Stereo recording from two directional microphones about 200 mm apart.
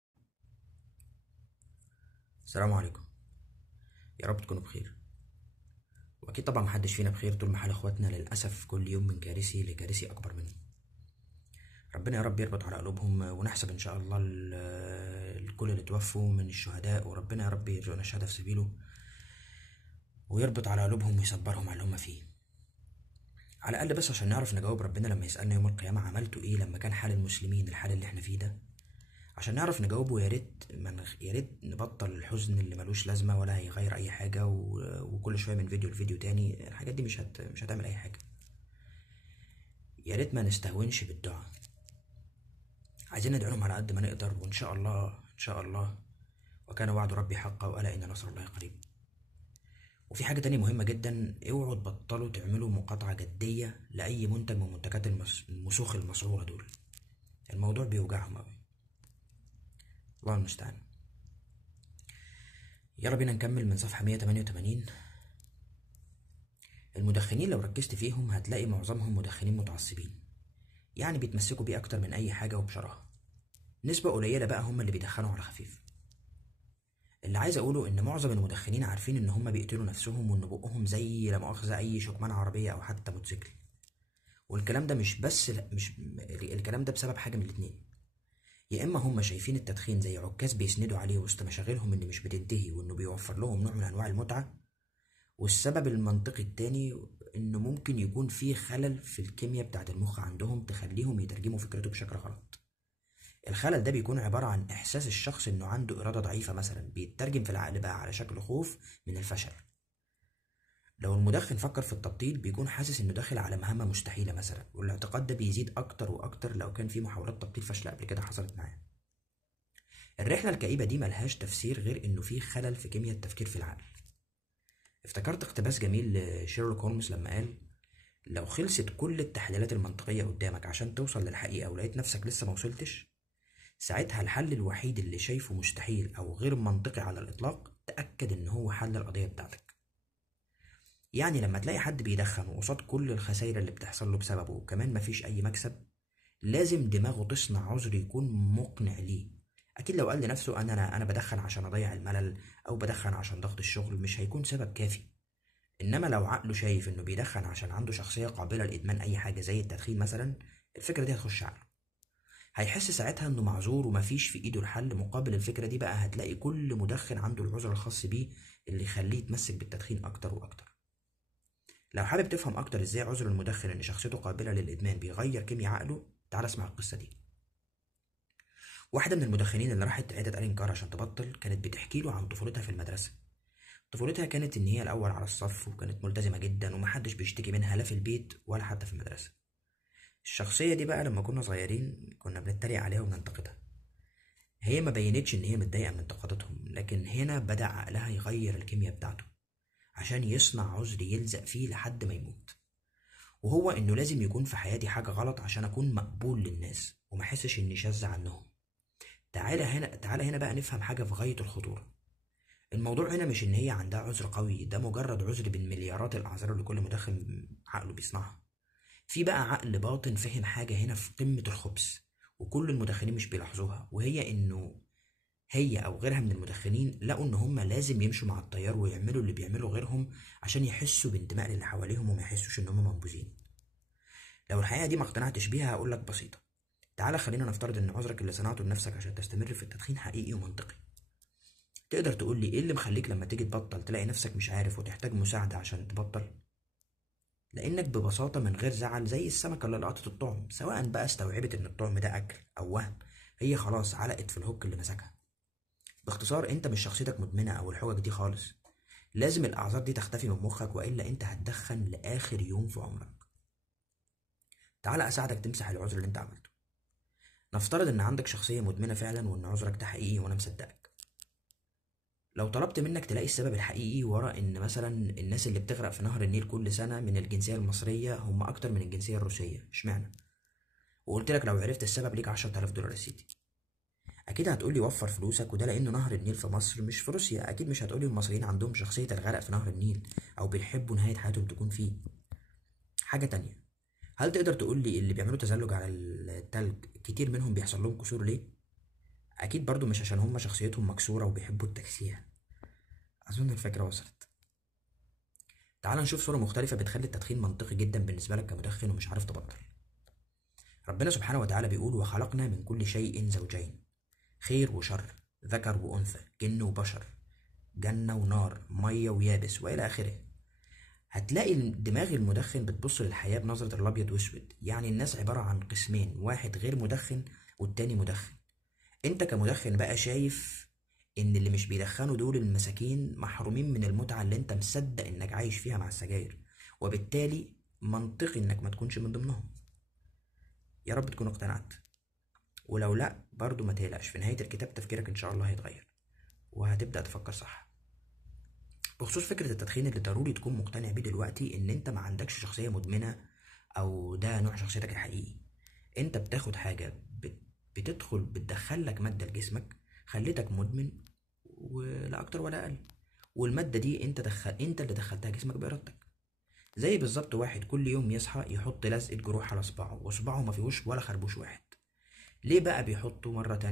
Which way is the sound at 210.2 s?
15° right (ahead or behind).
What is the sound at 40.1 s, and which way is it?
Speech, 15° right (ahead or behind).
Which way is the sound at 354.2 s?
15° right (ahead or behind).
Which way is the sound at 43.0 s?
15° right (ahead or behind).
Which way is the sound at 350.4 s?
15° right (ahead or behind).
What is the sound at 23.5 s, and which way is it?
Speech, 15° right (ahead or behind).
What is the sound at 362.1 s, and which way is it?
Speech, 20° right (ahead or behind).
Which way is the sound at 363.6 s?
15° right (ahead or behind).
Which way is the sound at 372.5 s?
15° right (ahead or behind).